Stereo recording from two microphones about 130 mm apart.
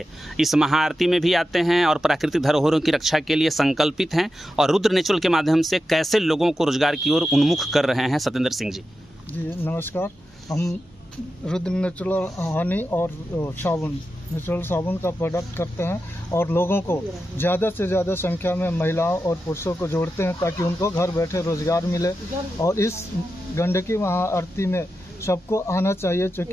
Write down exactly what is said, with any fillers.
इस महाआरती में भी आते हैं और प्राकृतिक धरोहरों की रक्षा के लिए संकल्पित हैं और रुद्र नेचुरल के माध्यम से कैसे लोगों को रोजगार की ओर उन्मुख कर रहे हैं। सत्येंद्र सिंह जी जी नमस्कार। हम रुद्र नेचुरल हनी और साबुन नेचुरल साबुन का प्रोडक्ट करते हैं और लोगों को ज़्यादा से ज़्यादा संख्या में महिलाओं और पुरुषों को जोड़ते हैं ताकि उनको घर बैठे रोजगार मिले। और इस गंडकी महाआरती में सबको आना चाहिए।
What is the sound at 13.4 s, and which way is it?
Speech, 20° left (ahead or behind).